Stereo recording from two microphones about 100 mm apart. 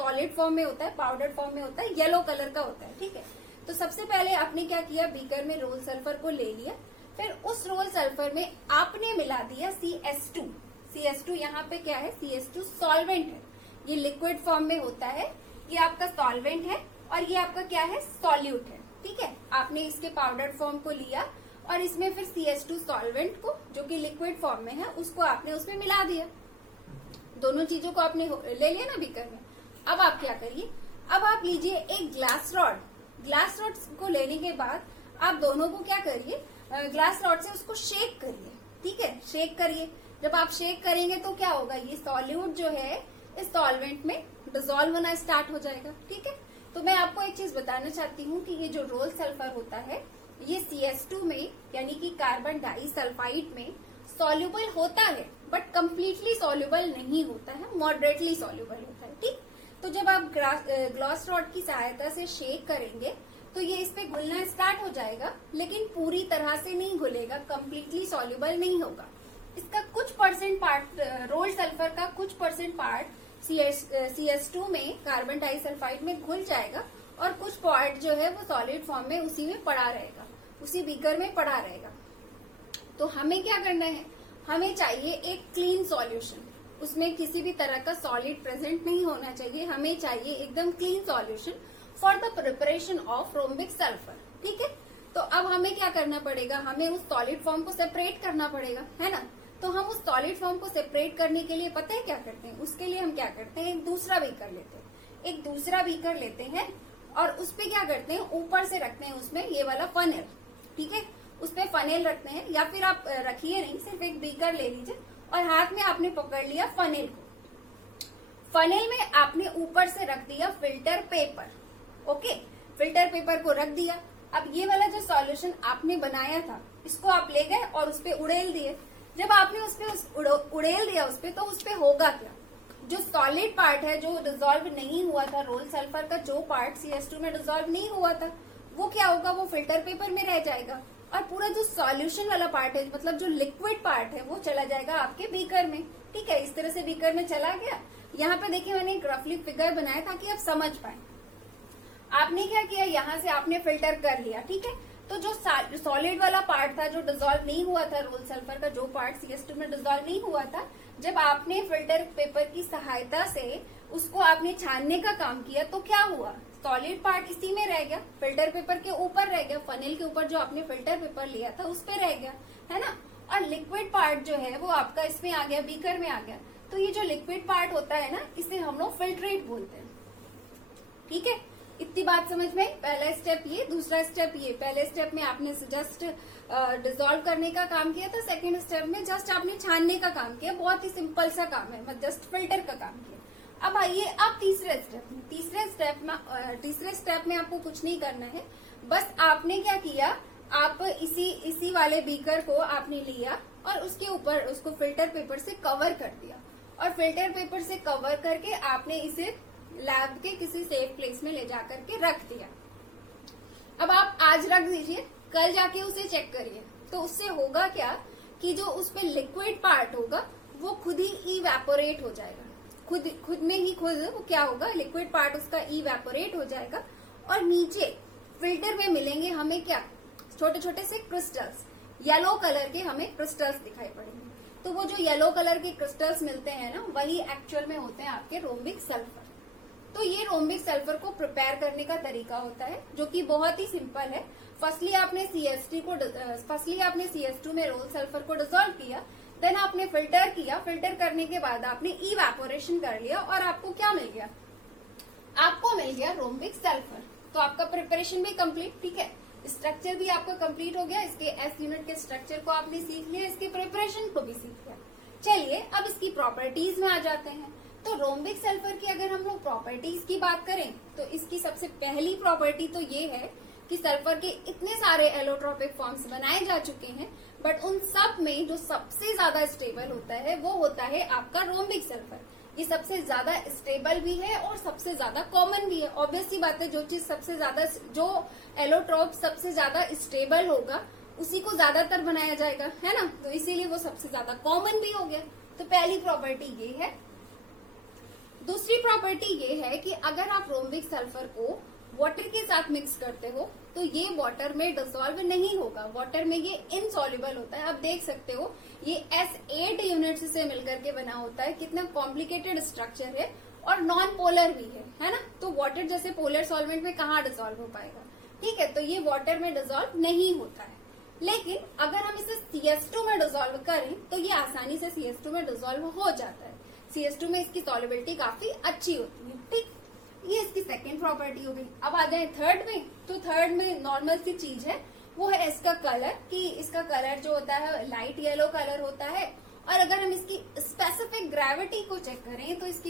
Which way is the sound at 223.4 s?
35° left (ahead or behind).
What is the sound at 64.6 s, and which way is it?
A woman's voice, 35° left (ahead or behind).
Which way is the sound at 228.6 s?
30° left (ahead or behind).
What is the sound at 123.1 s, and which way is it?
A woman's voice, 35° left (ahead or behind).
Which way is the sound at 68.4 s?
35° left (ahead or behind).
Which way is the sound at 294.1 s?
65° left (ahead or behind).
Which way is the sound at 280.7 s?
60° left (ahead or behind).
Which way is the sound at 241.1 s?
35° left (ahead or behind).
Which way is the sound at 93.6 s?
40° left (ahead or behind).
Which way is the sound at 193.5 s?
10° left (ahead or behind).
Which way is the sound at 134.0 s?
20° left (ahead or behind).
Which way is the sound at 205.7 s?
35° left (ahead or behind).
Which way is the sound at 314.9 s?
45° left (ahead or behind).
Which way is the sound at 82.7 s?
45° left (ahead or behind).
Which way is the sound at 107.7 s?
40° left (ahead or behind).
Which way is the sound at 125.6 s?
35° left (ahead or behind).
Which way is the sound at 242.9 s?
45° left (ahead or behind).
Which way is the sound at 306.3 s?
55° left (ahead or behind).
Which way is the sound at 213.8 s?
50° left (ahead or behind).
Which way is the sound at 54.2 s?
45° left (ahead or behind).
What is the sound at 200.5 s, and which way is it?
A woman's voice, 20° left (ahead or behind).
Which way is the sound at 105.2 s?
20° left (ahead or behind).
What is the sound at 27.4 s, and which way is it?
A woman's voice, 40° left (ahead or behind).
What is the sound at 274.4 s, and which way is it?
A woman's voice, 45° left (ahead or behind).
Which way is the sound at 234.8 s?
40° left (ahead or behind).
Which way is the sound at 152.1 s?
15° left (ahead or behind).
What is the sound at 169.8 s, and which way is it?
A woman's voice, 45° left (ahead or behind).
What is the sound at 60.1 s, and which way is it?
A woman's voice, 35° left (ahead or behind).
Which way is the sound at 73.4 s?
35° left (ahead or behind).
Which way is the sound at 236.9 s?
20° left (ahead or behind).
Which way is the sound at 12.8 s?
35° left (ahead or behind).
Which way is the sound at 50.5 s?
35° left (ahead or behind).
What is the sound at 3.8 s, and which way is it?
A woman's voice, 35° left (ahead or behind).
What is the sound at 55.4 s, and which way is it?
A woman's voice, 35° left (ahead or behind).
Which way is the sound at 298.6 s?
55° left (ahead or behind).